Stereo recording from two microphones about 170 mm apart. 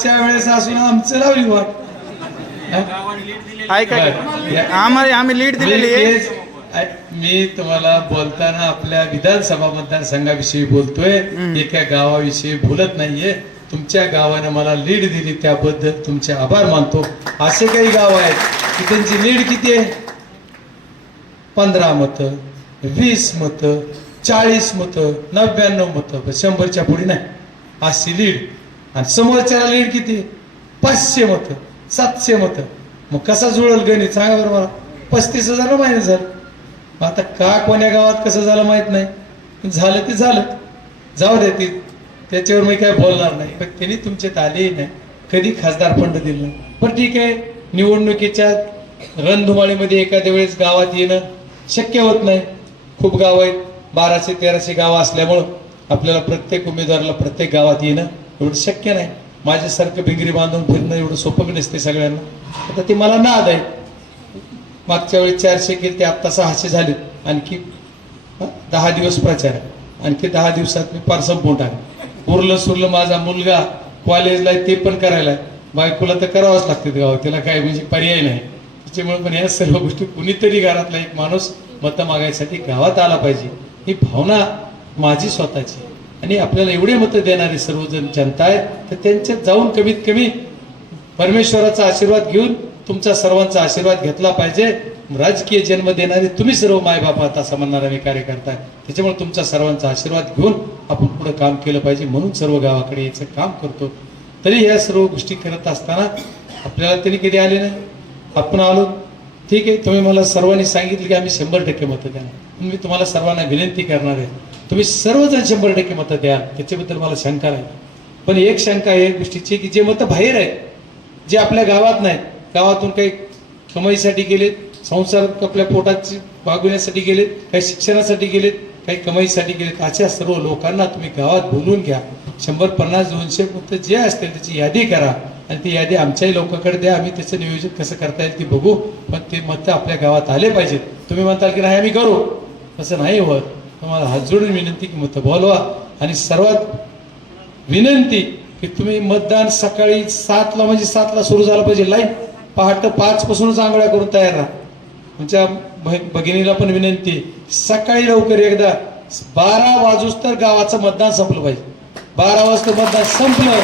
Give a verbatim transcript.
त्यावेळेस असून आमचं लावली वाट आम्हाला आम्ही लीड दिलेली आहे. मी तुम्हाला बोलताना आपल्या विधानसभा मतदारसंघाविषयी बोलतोय, एका गावाविषयी बोलत नाहीये. तुमच्या गावाने मला लीड दिली त्याबद्दल तुमचे आभार मानतो. असे काही गाव आहेत की त्यांची लीड किती आहे? पंधरा मतं, वीस मतं, चाळीस मतं, नव्याण्णव मतं, शंभरच्या पुढे नाही अशी लीड. आणि समोरच्याला लीड किती? पाचशे मतं, सातशे मतं. मग कसा जुळल गणित सांगा बरं मला? पस्तीस हजार माहिती झालं. आता का कोण्या गावात कसं झालं माहित नाही, झालं ते झालं, जाऊ दे ती, त्याच्यावर मी काय बोलणार नाही. पण त्यांनी तुमच्यात आले नाही, कधी खासदार फंड दिलं नाही. पण ठीक आहे, निवडणुकीच्या रणधुमाळीमध्ये एखाद्या वेळेस गावात येणं शक्य होत नाही. खूप गाव आहेत, बाराशे तेराशे गावं असल्यामुळं आपल्याला प्रत्येक उमेदवाराला प्रत्येक गावात येणं एवढं शक्य नाही. माझ्यासारखं भिंगरी बांधून फिरणं एवढं सोपं नसते सगळ्यांना. आता ते मला नाद आहे. मागच्या वेळेस चारशे केले ते आत्ता सहाशे झाले. आणखी दहा दिवस प्रचार आहे, आणखी दहा दिवसात मी पार संपवून टाकले. उरलं सुरलं माझा मुलगा कॉलेजला आहे ते पण करायला, बायकोला तर करावंच लागते गावात, त्याला काय म्हणजे पर्याय नाही. त्याच्यामुळे पण या सर्व गोष्टी कुणीतरी घरातला एक माणूस मतं मागायसाठी गावात आला पाहिजे, ही भावना माझी स्वतःची. आणि आपल्याला एवढे मतं देणारे सर्वजण जनता आहे, तर त्यांच्यात जाऊन कमीत कमी परमेश्वराचा आशीर्वाद घेऊन तुमचा सर्वांचा आशीर्वाद घेतला पाहिजे. राजकीय जन्म देणारे तुम्ही सर्व मायबाप आहात असं म्हणणारा मी कार्यकर्ता आहे. त्याच्यामुळे तुमचा सर्वांचा आशीर्वाद घेऊन आपण पुढे काम केलं पाहिजे, म्हणून सर्व गावाकडे याचं काम करतो. तरी या सर्व गोष्टी करत असताना आपल्याला तरी कधी आले नाही. आपण आलो ठीक आहे, तुम्ही मला सर्वांनी सांगितलं की आम्ही शंभर टक्के मतं द्या. मी तुम्हाला सर्वांना विनंती करणार आहे, तुम्ही सर्वजण शंभर टक्के मतं द्या, त्याच्याबद्दल मला शंका नाही. पण एक शंका आहे गोष्टीची की जे मतं बाहेर आहेत, जे आपल्या गावात नाहीत, गावातून काही कमाईसाठी गेलेत, संसार आपल्या पोटाची भागवण्यासाठी गेलेत, काही शिक्षणासाठी गेलेत, काही कमाईसाठी गेलेत, अशा सर्व लोकांना तुम्ही गावात बोलवून घ्या. शंभर पन्नास दोनशे मतं जे असतील त्याची यादी करा आणि ती यादी आमच्याही लोकांकडे द्या. आम्ही त्याचं नियोजन कसं करता येईल ती बघू. पण ते मतं आपल्या गावात आले पाहिजेत. तुम्ही म्हणताल की नाही आम्ही करू, तसं नाही होत. तुम्हाला हात जोडून विनंती की मतं बोलवा. आणि सर्वात विनंती की तुम्ही मतदान सकाळी सातला म्हणजे सातला सुरू झालं पाहिजे लाईन. पहाटे पाच पासूनच आंघोळ्या करून तयार राहा. आमच्या भगिनीला पण विनंती, सकाळी लवकर एकदा बारा वाजूस तर गावाचं मतदान संपलं पाहिजे. बारा वाजता मतदान संपलं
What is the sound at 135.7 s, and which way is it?
Speech, 45° right (ahead or behind).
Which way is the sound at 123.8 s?
45° right (ahead or behind).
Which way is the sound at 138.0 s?
45° right (ahead or behind).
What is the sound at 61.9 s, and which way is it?
A man's voice, 45° right (ahead or behind).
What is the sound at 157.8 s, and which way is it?
Speech, 40° right (ahead or behind).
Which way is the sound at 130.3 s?
40° right (ahead or behind).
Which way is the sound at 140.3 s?
45° right (ahead or behind).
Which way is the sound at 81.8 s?
45° right (ahead or behind).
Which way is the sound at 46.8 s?
50° right (ahead or behind).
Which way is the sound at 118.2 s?
45° right (ahead or behind).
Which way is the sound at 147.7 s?
40° right (ahead or behind).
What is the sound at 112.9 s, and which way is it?
A man's voice, 45° right (ahead or behind).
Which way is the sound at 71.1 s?
45° right (ahead or behind).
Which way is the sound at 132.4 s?
40° right (ahead or behind).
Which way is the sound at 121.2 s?
45° right (ahead or behind).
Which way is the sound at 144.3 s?
40° right (ahead or behind).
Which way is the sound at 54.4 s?
45° right (ahead or behind).